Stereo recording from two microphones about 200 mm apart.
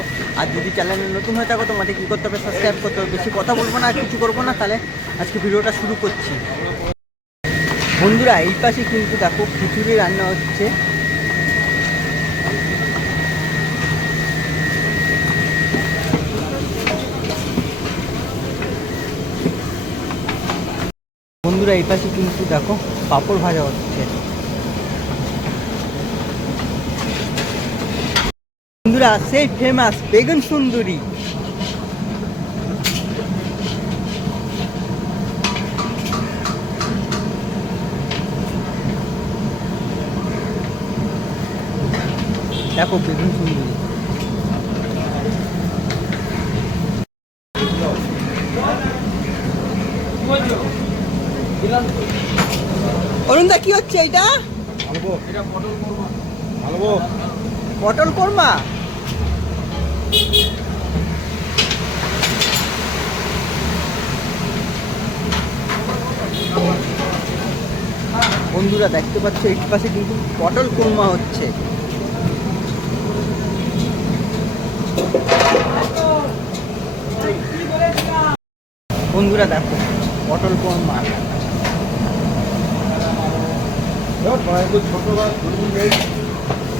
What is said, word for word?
আর যদি চ্যানেলে নতুন হয়ে থাকো তোমাদের কী করতে হবে, সাবস্ক্রাইব করতে হবে। বেশি কথা বলবো না, কিছু করবো না, তাহলে আজকে ভিডিওটা শুরু করছি। বন্ধুরা এই পাশে কিন্তু দেখো খিচুড়ি রান্না হচ্ছে। বন্ধুরা এই পাশে কিন্তু দেখো পাঁপড় ভাজা হচ্ছে। বন্ধুরা সেই ফেমাস বেগুন সুন্দরী। দেখো বেগুন সুন্দরী। অরুণদা কি হচ্ছে এটা? পটল কোরমা। বন্ধুরা দেখতে পাচ্ছ এই পাশে কিন্তু পটল কোরমা হচ্ছে। বন্ধুরা দেখো পটল কোরমা।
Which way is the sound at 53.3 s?
30° left (ahead or behind).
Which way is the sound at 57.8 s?
15° left (ahead or behind).